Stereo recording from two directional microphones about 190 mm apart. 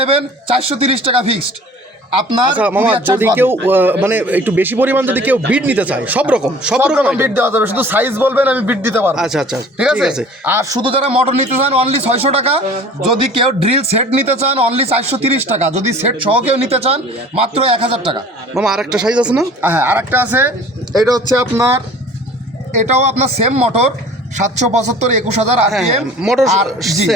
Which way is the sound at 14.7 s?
35° right (ahead or behind).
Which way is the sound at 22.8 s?
35° right (ahead or behind).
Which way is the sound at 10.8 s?
25° right (ahead or behind).